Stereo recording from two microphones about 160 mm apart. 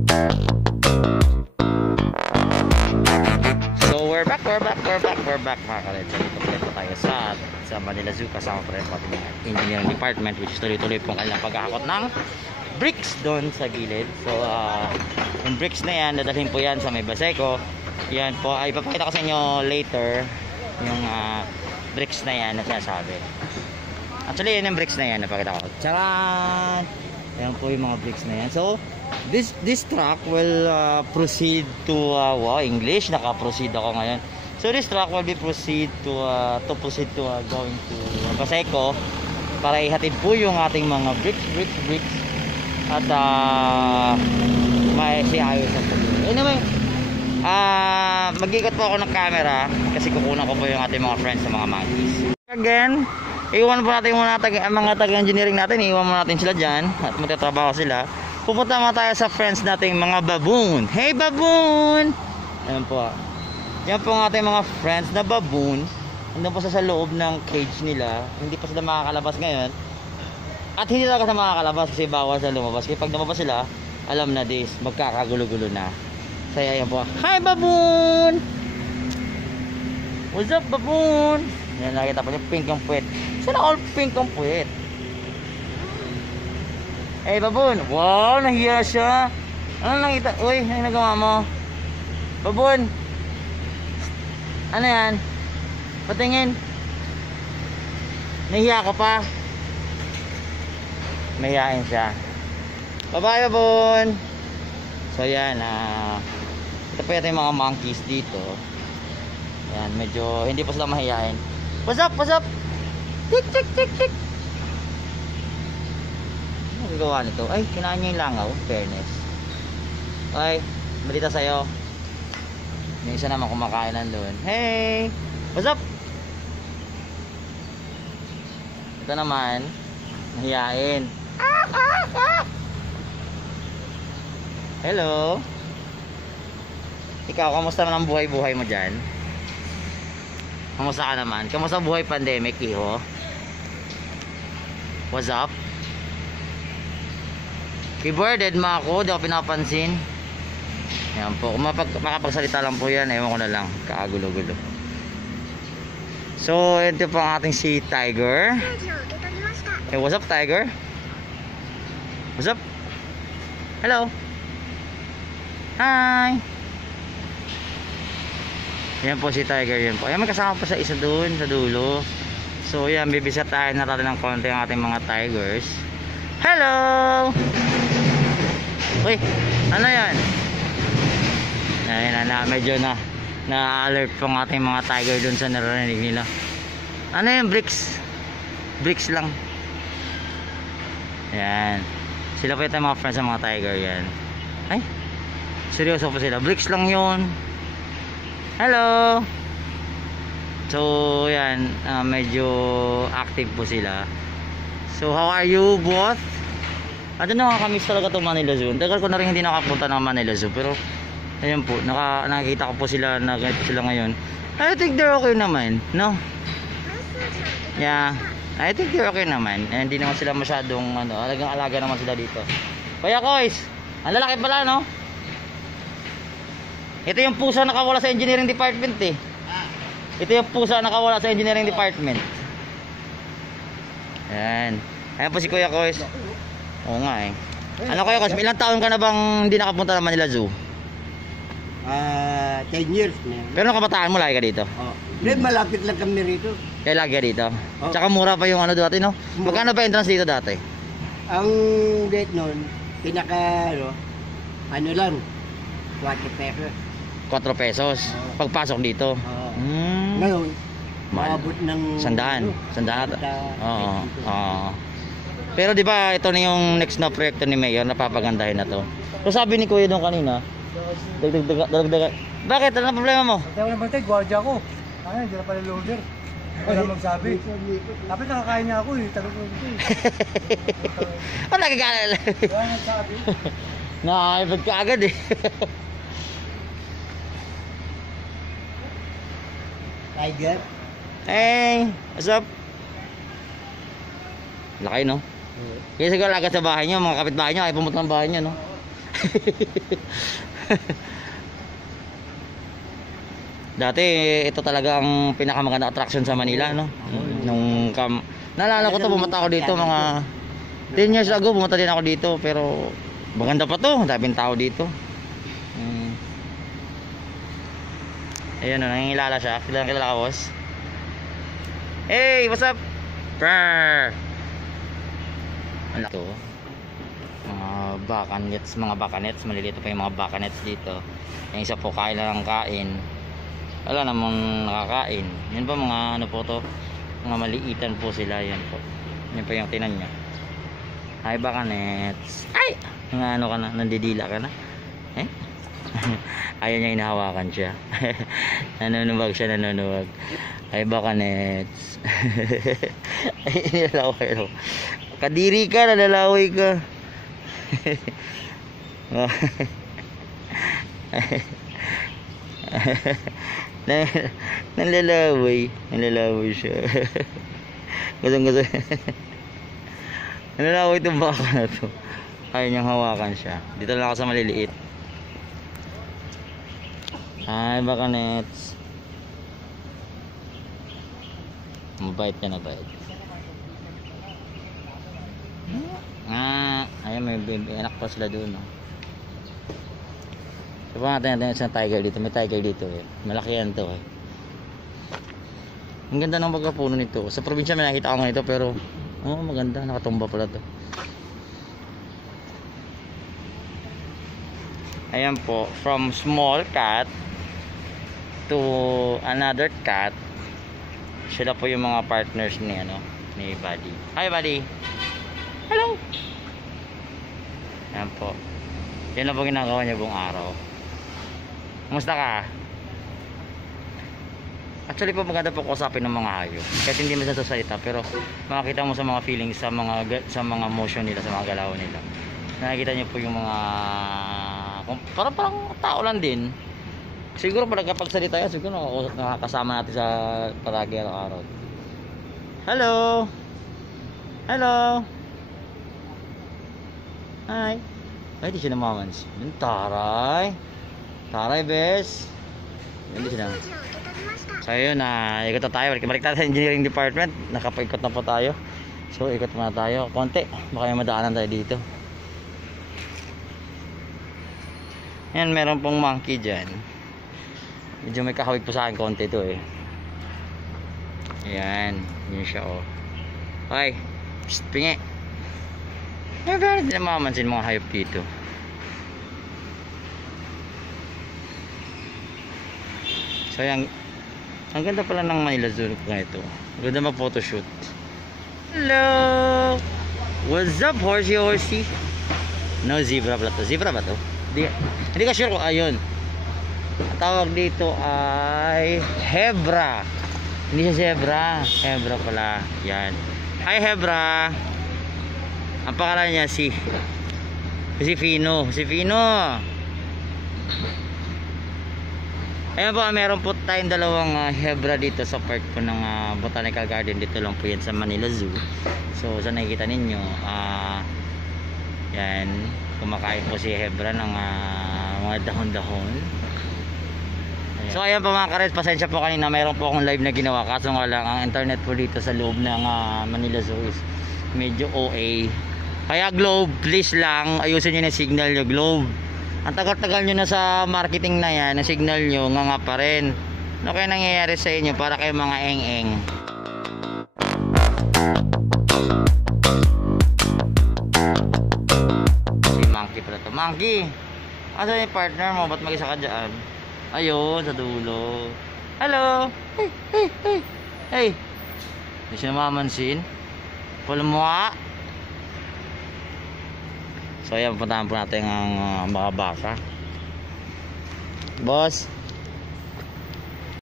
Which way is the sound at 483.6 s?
5° right (ahead or behind).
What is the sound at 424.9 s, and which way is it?
Speech, 15° right (ahead or behind).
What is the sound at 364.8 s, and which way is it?
Speech, 15° left (ahead or behind).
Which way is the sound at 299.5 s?
20° left (ahead or behind).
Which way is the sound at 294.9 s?
Centre (ahead or behind).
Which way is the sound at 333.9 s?
30° right (ahead or behind).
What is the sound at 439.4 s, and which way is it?
Speech, 15° left (ahead or behind).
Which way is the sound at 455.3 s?
Centre (ahead or behind).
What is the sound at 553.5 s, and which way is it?
Speech, 15° right (ahead or behind).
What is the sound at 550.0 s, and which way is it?
Music, centre (ahead or behind).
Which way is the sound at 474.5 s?
10° right (ahead or behind).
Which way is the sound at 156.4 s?
15° right (ahead or behind).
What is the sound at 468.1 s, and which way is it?
Speech, 15° right (ahead or behind).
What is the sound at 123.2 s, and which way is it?
Speech, 15° left (ahead or behind).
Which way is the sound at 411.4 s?
10° right (ahead or behind).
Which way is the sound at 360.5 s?
20° right (ahead or behind).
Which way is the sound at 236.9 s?
5° left (ahead or behind).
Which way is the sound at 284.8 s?
5° right (ahead or behind).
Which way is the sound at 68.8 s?
35° left (ahead or behind).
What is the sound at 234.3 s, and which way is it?
Speech, 5° left (ahead or behind).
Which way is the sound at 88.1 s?
10° right (ahead or behind).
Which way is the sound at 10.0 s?
5° right (ahead or behind).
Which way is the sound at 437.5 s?
20° left (ahead or behind).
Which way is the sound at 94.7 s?
5° right (ahead or behind).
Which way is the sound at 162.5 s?
10° right (ahead or behind).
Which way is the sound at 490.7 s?
5° left (ahead or behind).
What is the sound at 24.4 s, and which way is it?
Speech, 5° right (ahead or behind).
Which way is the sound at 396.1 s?
30° left (ahead or behind).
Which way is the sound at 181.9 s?
10° right (ahead or behind).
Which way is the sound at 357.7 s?
20° right (ahead or behind).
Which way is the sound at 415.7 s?
5° right (ahead or behind).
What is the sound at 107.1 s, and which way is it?
Speech, 15° left (ahead or behind).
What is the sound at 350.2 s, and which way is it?
Speech, 25° right (ahead or behind).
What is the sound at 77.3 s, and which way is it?
Speech, 30° left (ahead or behind).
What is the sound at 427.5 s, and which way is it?
Speech, 10° right (ahead or behind).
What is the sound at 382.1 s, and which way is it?
Speech, 40° left (ahead or behind).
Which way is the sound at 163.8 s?
5° right (ahead or behind).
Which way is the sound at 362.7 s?
20° right (ahead or behind).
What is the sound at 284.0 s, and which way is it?
Speech, 20° left (ahead or behind).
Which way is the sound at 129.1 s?
10° left (ahead or behind).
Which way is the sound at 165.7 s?
10° right (ahead or behind).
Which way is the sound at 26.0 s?
30° right (ahead or behind).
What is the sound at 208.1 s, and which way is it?
Speech, 35° right (ahead or behind).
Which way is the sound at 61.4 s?
15° left (ahead or behind).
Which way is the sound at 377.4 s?
20° left (ahead or behind).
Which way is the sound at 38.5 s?
Centre (ahead or behind).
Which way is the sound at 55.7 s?
10° left (ahead or behind).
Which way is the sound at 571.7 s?
15° left (ahead or behind).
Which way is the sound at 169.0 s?
10° right (ahead or behind).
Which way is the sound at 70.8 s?
30° left (ahead or behind).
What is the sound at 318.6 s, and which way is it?
Speech, 5° right (ahead or behind).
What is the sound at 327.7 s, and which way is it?
Speech, 30° left (ahead or behind).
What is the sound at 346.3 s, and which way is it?
Speech, 15° right (ahead or behind).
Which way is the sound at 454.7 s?
20° left (ahead or behind).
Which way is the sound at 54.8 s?
30° right (ahead or behind).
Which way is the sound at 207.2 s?
15° right (ahead or behind).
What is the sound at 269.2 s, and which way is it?
Speech, 15° right (ahead or behind).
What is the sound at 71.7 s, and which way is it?
Speech, 25° left (ahead or behind).